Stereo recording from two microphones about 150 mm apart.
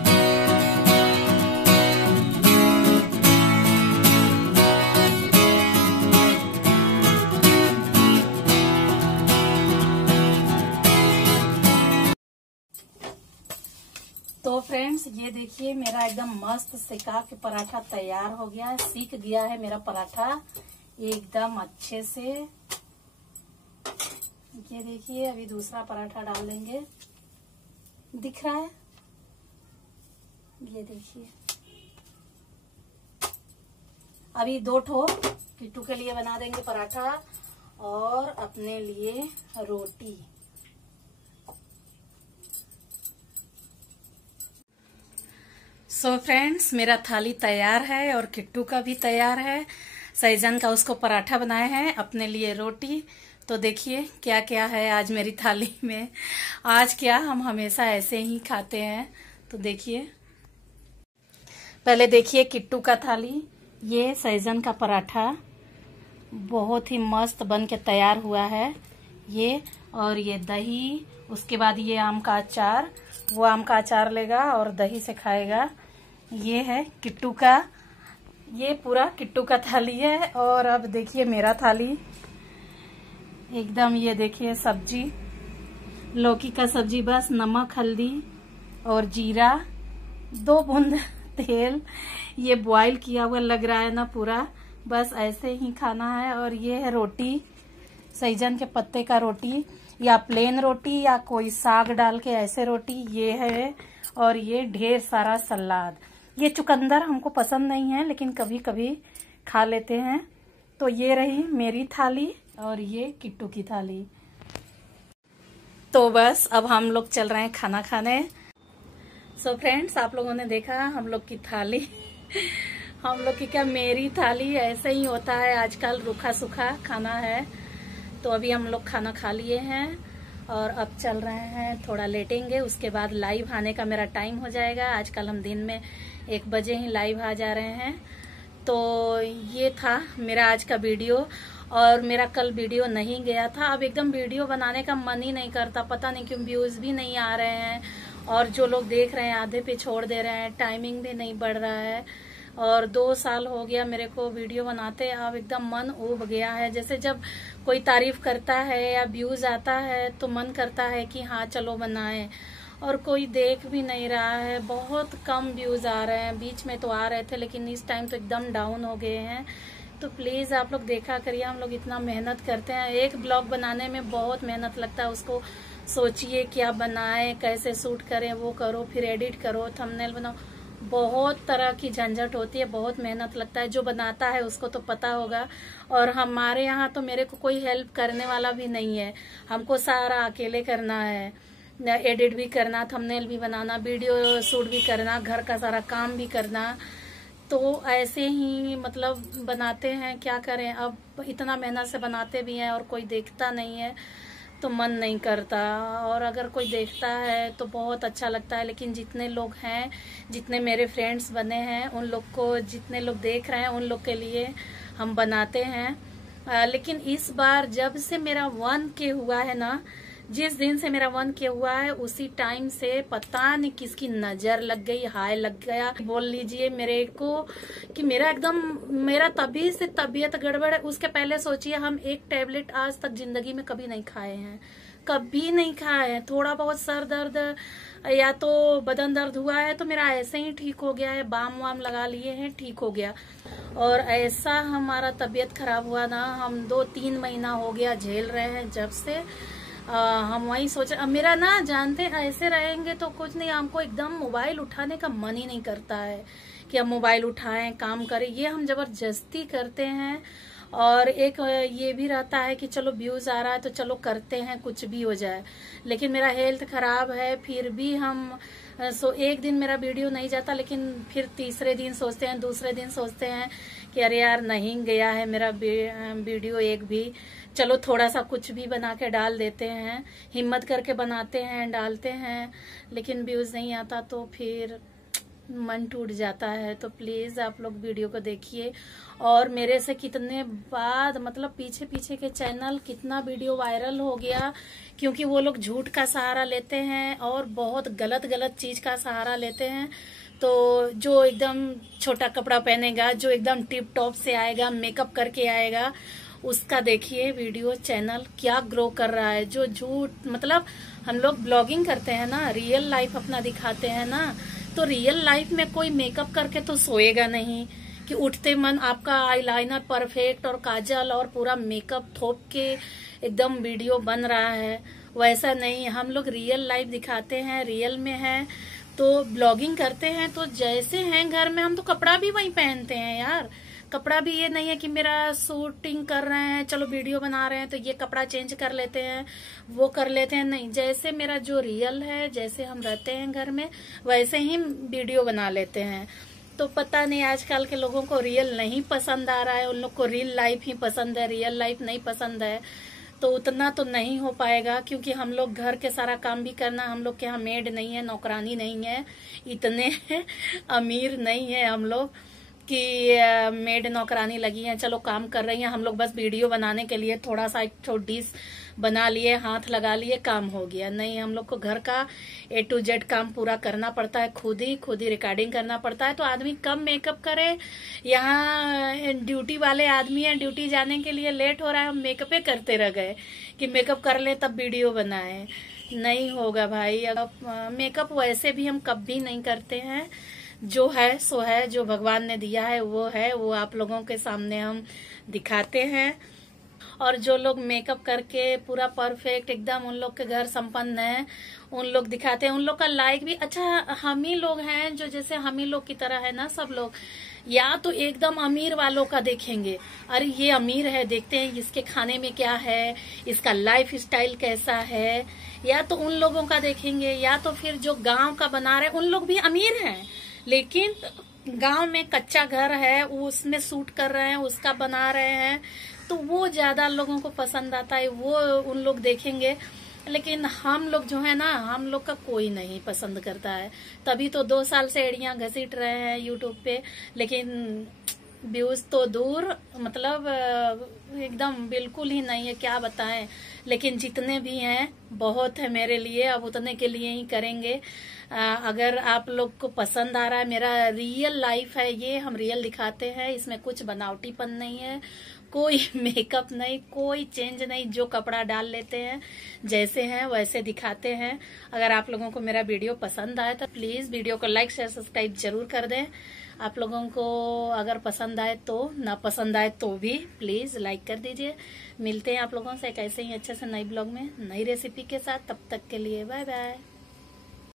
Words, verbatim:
तो फ्रेंड्स ये देखिए मेरा एकदम मस्त सिका के पराठा तैयार हो गया है। सीख गया है मेरा पराठा एकदम अच्छे से। ये देखिए अभी दूसरा पराठा डाल देंगे। दिख रहा है, ये देखिए। अभी दो ठो किट्टू के लिए बना देंगे पराठा और अपने लिए रोटी। सो so फ्रेंड्स मेरा थाली तैयार है और किट्टू का भी तैयार है। सैजन का उसको पराठा बनाए हैं, अपने लिए रोटी। तो देखिए क्या क्या है आज मेरी थाली में। आज क्या, हम हमेशा ऐसे ही खाते हैं। तो देखिए पहले देखिए किट्टू का थाली। ये सैजन का पराठा बहुत ही मस्त बन के तैयार हुआ है ये। और ये दही, उसके बाद ये आम का अचार। वो आम का अचार लेगा और दही से खाएगा। ये है किट्टू का, ये पूरा किट्टू का थाली है। और अब देखिए मेरा थाली एकदम। ये देखिए सब्जी, लौकी का सब्जी, बस नमक हल्दी और जीरा, दो बूंद तेल। ये बॉईल किया हुआ लग रहा है ना पूरा, बस ऐसे ही खाना है। और ये है रोटी, सैजन के पत्ते का रोटी, या प्लेन रोटी या कोई साग डाल के ऐसे रोटी ये है। और ये ढेर सारा सलाद। ये चुकंदर हमको पसंद नहीं है लेकिन कभी कभी खा लेते हैं। तो ये रही मेरी थाली और ये किट्टू की थाली। तो बस अब हम लोग चल रहे हैं खाना खाने। सो so फ्रेंड्स आप लोगों ने देखा हम लोग की थाली हम लोग की क्या, मेरी थाली ऐसे ही होता है आजकल, रूखा सूखा खाना है। तो अभी हम लोग खाना खा लिए हैं और अब चल रहे हैं, थोड़ा लेटेंगे। उसके बाद लाइव आने का मेरा टाइम हो जाएगा। आजकल हम दिन में एक बजे ही लाइव आ जा रहे हैं। तो ये था मेरा आज का वीडियो। और मेरा कल वीडियो नहीं गया था, अब एकदम वीडियो बनाने का मन ही नहीं करता। पता नहीं क्यों, व्यूज भी नहीं आ रहे हैं और जो लोग देख रहे हैं आधे पे छोड़ दे रहे हैं। टाइमिंग भी नहीं बढ़ रहा है। और दो साल हो गया मेरे को वीडियो बनाते, अब एकदम मन उब गया है। जैसे जब कोई तारीफ करता है या व्यूज आता है तो मन करता है कि हाँ चलो बनाएं, और कोई देख भी नहीं रहा है। बहुत कम व्यूज आ रहे हैं। बीच में तो आ रहे थे लेकिन इस टाइम तो एकदम डाउन हो गए हैं। तो प्लीज आप लोग देखा करिए, हम लोग इतना मेहनत करते हैं। एक ब्लॉग बनाने में बहुत मेहनत लगता है। उसको सोचिए क्या बनाए, कैसे शूट करें, वो करो, फिर एडिट करो, थंबनेल बनाओ, बहुत तरह की झंझट होती है, बहुत मेहनत लगता है। जो बनाता है उसको तो पता होगा। और हमारे यहाँ तो मेरे को कोई हेल्प करने वाला भी नहीं है, हमको सारा अकेले करना है। एडिट भी करना, थंबनेल भी बनाना, वीडियो शूट भी करना, घर का सारा काम भी करना। तो ऐसे ही मतलब बनाते हैं, क्या करें। अब इतना मेहनत से बनाते भी हैं और कोई देखता नहीं है तो मन नहीं करता। और अगर कोई देखता है तो बहुत अच्छा लगता है। लेकिन जितने लोग हैं, जितने मेरे फ्रेंड्स बने हैं, उन लोग को, जितने लोग देख रहे हैं उन लोग के लिए हम बनाते हैं। आ, लेकिन इस बार जब से मेरा वन के हुआ है ना, जिस दिन से मेरा वन के हुआ है उसी टाइम से पता नहीं किसकी नजर लग गई, हाय लग गया, बोल लीजिए मेरे को कि मेरा एकदम मेरा तभी से तबीयत गड़बड़ है। उसके पहले सोचिए, हम एक टेबलेट आज तक जिंदगी में कभी नहीं खाए हैं, कभी नहीं खाए हैं। थोड़ा बहुत सर दर्द या तो बदन दर्द हुआ है तो मेरा ऐसे ही ठीक हो गया है, बाम वाम लगा लिए हैं, ठीक हो गया। और ऐसा हमारा तबीयत खराब हुआ ना, हम दो तीन महीना हो गया झेल रहे हैं जब से। आ, हम वही सोचे। अब मेरा ना जानते ऐसे रहेंगे तो कुछ नहीं, हमको एकदम मोबाइल उठाने का मन ही नहीं करता है कि हम मोबाइल उठाएं काम करें, ये हम जबरदस्ती करते हैं। और एक ये भी रहता है कि चलो व्यूज आ रहा है तो चलो करते हैं कुछ भी हो जाए, लेकिन मेरा हेल्थ खराब है फिर भी हम सो एक दिन मेरा वीडियो नहीं जाता, लेकिन फिर तीसरे दिन सोचते हैं, दूसरे दिन सोचते हैं कि अरे यार नहीं गया है मेरा वीडियो एक भी, चलो थोड़ा सा कुछ भी बना के डाल देते हैं, हिम्मत करके बनाते हैं डालते हैं, लेकिन व्यूज नहीं आता तो फिर मन टूट जाता है। तो प्लीज आप लोग वीडियो को देखिए। और मेरे से कितने बाद मतलब पीछे पीछे के चैनल कितना वीडियो वायरल हो गया, क्योंकि वो लोग झूठ का सहारा लेते हैं और बहुत गलत गलत चीज का सहारा लेते हैं। तो जो एकदम छोटा कपड़ा पहनेगा, जो एकदम टिप टॉप से आएगा, मेकअप करके आएगा, उसका देखिए वीडियो चैनल क्या ग्रो कर रहा है। जो झूठ मतलब हम लोग ब्लॉगिंग करते हैं ना, रियल लाइफ अपना दिखाते हैं ना, तो रियल लाइफ में कोई मेकअप करके तो सोएगा नहीं कि उठते मन आपका आईलाइनर परफेक्ट और काजल और पूरा मेकअप थोप के एकदम वीडियो बन रहा है। वैसा नहीं, हम लोग रियल लाइफ दिखाते हैं, रियल में है तो ब्लॉगिंग करते हैं। तो जैसे हैं घर में हम तो कपड़ा भी वही पहनते हैं यार, कपड़ा भी ये नहीं है कि मेरा शूटिंग कर रहे हैं चलो वीडियो बना रहे हैं तो ये कपड़ा चेंज कर लेते हैं वो कर लेते हैं, नहीं, जैसे मेरा जो रियल है, जैसे हम रहते हैं घर में वैसे ही वीडियो बना लेते हैं। तो पता नहीं आजकल के लोगों को रियल नहीं पसंद आ रहा है, उन लोग को रियल लाइफ ही पसंद है, रियल लाइफ नहीं पसंद है। तो उतना तो नहीं हो पाएगा, क्योंकि हम लोग घर के सारा काम भी करना, हम लोग के यहाँ मेड नहीं है, नौकरानी नहीं है, इतने अमीर नहीं है हम लोग कि मेड नौकरानी लगी है चलो काम कर रही हैं। हम लोग बस वीडियो बनाने के लिए थोड़ा सा एक डिश बना लिए, हाथ लगा लिए, काम हो गया। नहीं, हम लोग को घर का ए टू जेड काम पूरा करना पड़ता है, खुद ही खुद ही रिकॉर्डिंग करना पड़ता है। तो आदमी कम मेकअप करे, यहाँ ड्यूटी वाले आदमी है, ड्यूटी जाने के लिए लेट हो रहा है, हम मेकअपे करते रह गए कि मेकअप कर ले तब वीडियो बनाए। नहीं होगा भाई, मेकअप वैसे भी हम कभी नहीं करते हैं, जो है सो है, जो भगवान ने दिया है वो है, वो आप लोगों के सामने हम दिखाते हैं। और जो लोग मेकअप करके पूरा परफेक्ट एकदम उन लोग के घर संपन्न है, उन लोग दिखाते हैं, उन लोग का लाइक भी अच्छा। हम ही लोग हैं जो जैसे हम ही लोग की तरह है ना सब लोग, या तो एकदम अमीर वालों का देखेंगे, अरे ये अमीर है देखते हैं इसके खाने में क्या है, इसका लाइफ स्टाइल कैसा है, या तो उन लोगों का देखेंगे, या तो फिर जो गांव का बना रहे उन लोग भी अमीर हैं लेकिन गांव में कच्चा घर है उसमें शूट कर रहे हैं, उसका बना रहे हैं, तो वो ज्यादा लोगों को पसंद आता है, वो उन लोग देखेंगे। लेकिन हम लोग जो है ना, हम लोग का कोई नहीं पसंद करता है, तभी तो दो साल से एड़ियां घसीट रहे हैं यूट्यूब पे, लेकिन व्यूज तो दूर मतलब एकदम बिल्कुल ही नहीं है, क्या बताएं। लेकिन जितने भी हैं बहुत है मेरे लिए, अब उतने के लिए ही करेंगे। आ, अगर आप लोग को पसंद आ रहा है, मेरा रियल लाइफ है ये, हम रियल दिखाते हैं, इसमें कुछ बनावटीपन नहीं है, कोई मेकअप नहीं, कोई चेंज नहीं, जो कपड़ा डाल लेते हैं जैसे हैं वैसे दिखाते हैं। अगर आप लोगों को मेरा वीडियो पसंद आए तो प्लीज वीडियो को लाइक शेयर सब्सक्राइब जरूर कर दें। आप लोगों को अगर पसंद आए तो, ना पसंद आए तो भी प्लीज लाइक कर दीजिए। मिलते हैं आप लोगों से एक ऐसे ही अच्छे से नई ब्लॉग में नई रेसिपी के साथ, तब तक के लिए बाय बाय।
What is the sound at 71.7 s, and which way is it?
A woman's voice, 10° right (ahead or behind).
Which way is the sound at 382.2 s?
5° left (ahead or behind).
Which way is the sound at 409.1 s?
Centre (ahead or behind).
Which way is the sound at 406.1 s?
Centre (ahead or behind).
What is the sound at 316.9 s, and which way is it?
A woman's voice, 5° right (ahead or behind).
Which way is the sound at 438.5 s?
5° left (ahead or behind).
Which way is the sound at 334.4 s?
Centre (ahead or behind).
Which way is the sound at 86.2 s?
10° right (ahead or behind).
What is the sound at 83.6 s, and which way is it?
A woman's voice, 10° right (ahead or behind).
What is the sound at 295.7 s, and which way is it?
A woman's voice, 5° left (ahead or behind).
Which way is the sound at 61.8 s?
5° right (ahead or behind).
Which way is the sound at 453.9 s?
5° left (ahead or behind).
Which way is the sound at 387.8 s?
Centre (ahead or behind).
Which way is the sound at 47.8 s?
5° right (ahead or behind).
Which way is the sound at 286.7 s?
5° right (ahead or behind).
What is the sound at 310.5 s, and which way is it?
Speech, 5° right (ahead or behind).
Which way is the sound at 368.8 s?
5° left (ahead or behind).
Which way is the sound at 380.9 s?
5° right (ahead or behind).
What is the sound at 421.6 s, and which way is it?
Speech, 5° left (ahead or behind).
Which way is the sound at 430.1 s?
5° left (ahead or behind).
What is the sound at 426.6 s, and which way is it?
Speech, 5° left (ahead or behind).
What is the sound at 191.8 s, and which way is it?
A woman's voice, 5° right (ahead or behind).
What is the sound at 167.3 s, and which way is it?
A woman's voice, 5° right (ahead or behind).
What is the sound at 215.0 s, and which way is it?
A woman's voice, centre (ahead or behind).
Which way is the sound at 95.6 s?
10° right (ahead or behind).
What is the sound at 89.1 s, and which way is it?
A woman's voice, 10° right (ahead or behind).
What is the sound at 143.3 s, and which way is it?
A woman's voice, 5° right (ahead or behind).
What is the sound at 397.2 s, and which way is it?
A woman's voice, centre (ahead or behind).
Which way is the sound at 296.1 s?
5° right (ahead or behind).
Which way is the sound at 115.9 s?
5° right (ahead or behind).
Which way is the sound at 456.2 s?
5° left (ahead or behind).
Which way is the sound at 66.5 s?
10° right (ahead or behind).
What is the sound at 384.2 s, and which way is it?
A woman's voice, centre (ahead or behind).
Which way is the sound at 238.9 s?
5° right (ahead or behind).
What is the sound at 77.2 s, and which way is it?
A woman's voice, centre (ahead or behind).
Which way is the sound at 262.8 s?
5° right (ahead or behind).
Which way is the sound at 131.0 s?
15° right (ahead or behind).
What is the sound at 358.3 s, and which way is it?
A woman's voice, centre (ahead or behind).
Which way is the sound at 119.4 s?
10° right (ahead or behind).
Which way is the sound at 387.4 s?
10° left (ahead or behind).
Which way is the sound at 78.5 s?
15° right (ahead or behind).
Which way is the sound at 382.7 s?
5° left (ahead or behind).